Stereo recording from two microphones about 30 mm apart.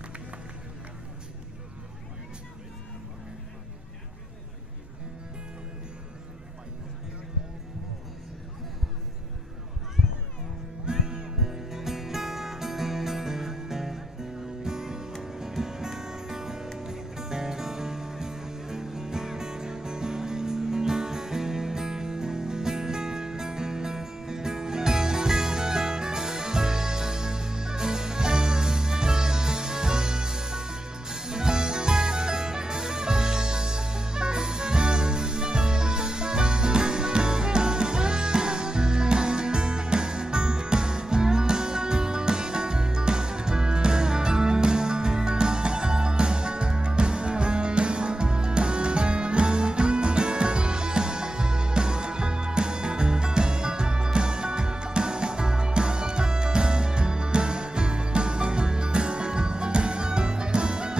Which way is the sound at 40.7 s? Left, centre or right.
Right.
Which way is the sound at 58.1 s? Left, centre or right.
Right.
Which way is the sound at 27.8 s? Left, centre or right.
Right.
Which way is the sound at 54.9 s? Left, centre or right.
Right.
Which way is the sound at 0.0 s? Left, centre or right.
Right.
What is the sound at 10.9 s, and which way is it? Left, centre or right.
Music, right.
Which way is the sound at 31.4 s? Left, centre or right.
Right.